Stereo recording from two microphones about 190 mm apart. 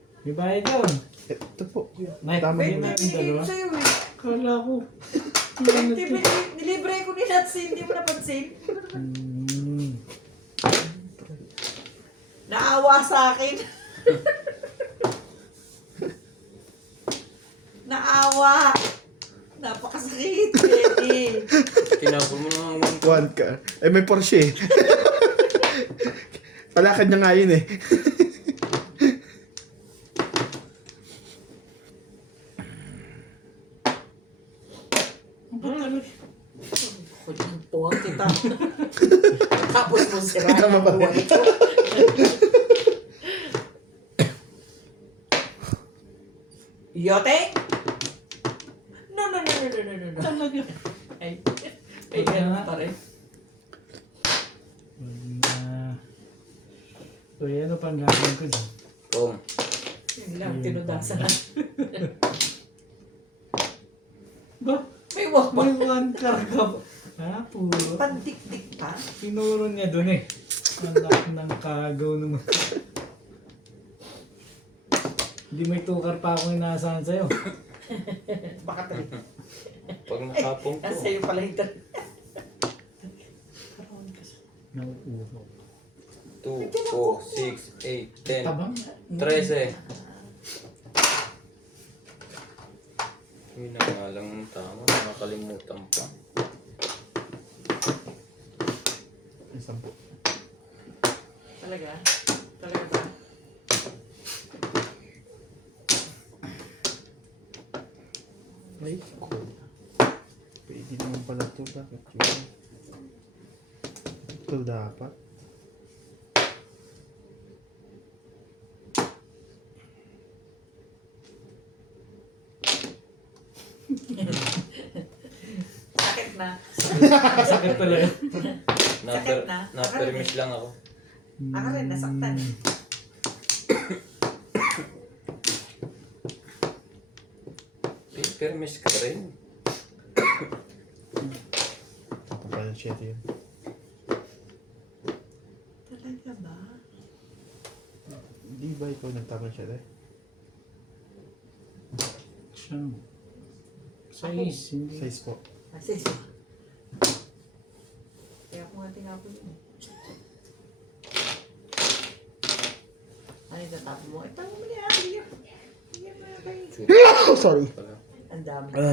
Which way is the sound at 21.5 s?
70° right (ahead or behind).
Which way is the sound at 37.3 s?
30° right (ahead or behind).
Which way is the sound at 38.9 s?
70° right (ahead or behind).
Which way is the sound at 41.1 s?
35° right (ahead or behind).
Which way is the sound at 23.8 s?
70° right (ahead or behind).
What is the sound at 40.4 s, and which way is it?
Speech, 70° right (ahead or behind).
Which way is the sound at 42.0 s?
55° right (ahead or behind).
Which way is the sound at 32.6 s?
70° right (ahead or behind).